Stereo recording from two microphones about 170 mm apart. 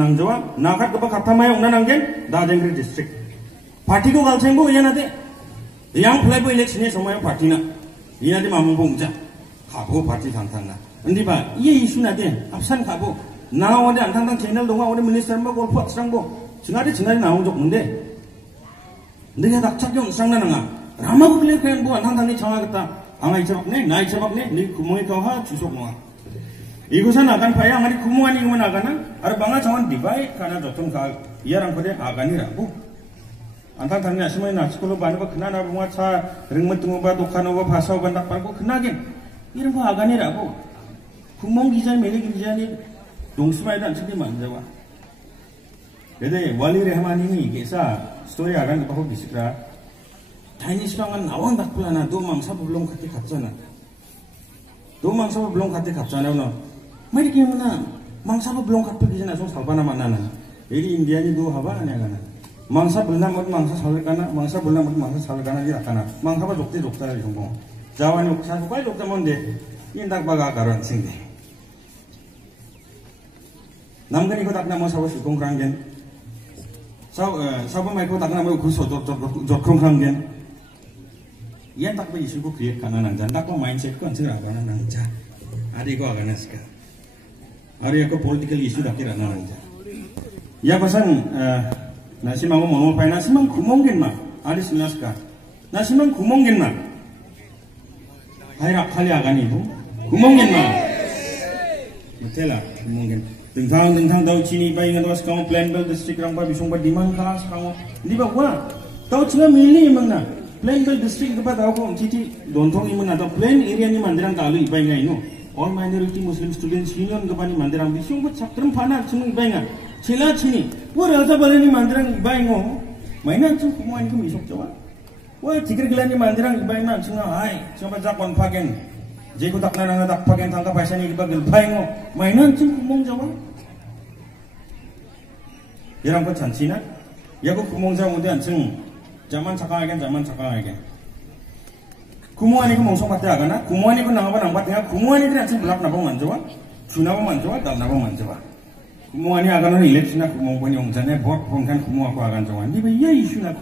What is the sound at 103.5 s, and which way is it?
A man's voice, 60° right (ahead or behind).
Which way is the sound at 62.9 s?
20° right (ahead or behind).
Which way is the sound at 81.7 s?
15° right (ahead or behind).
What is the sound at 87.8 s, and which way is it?
A man's voice, 60° right (ahead or behind).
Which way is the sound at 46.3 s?
15° right (ahead or behind).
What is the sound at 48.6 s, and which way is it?
A man's voice, 15° right (ahead or behind).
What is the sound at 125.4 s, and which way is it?
A man's voice, 20° right (ahead or behind).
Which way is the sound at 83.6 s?
50° right (ahead or behind).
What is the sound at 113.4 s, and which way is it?
A man's voice, 25° right (ahead or behind).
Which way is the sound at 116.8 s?
20° right (ahead or behind).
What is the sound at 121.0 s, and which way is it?
A man's voice, 25° right (ahead or behind).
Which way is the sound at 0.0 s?
15° right (ahead or behind).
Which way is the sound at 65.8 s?
15° right (ahead or behind).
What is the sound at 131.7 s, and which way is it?
A man's voice, 20° right (ahead or behind).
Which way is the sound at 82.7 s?
30° right (ahead or behind).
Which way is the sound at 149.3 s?
15° right (ahead or behind).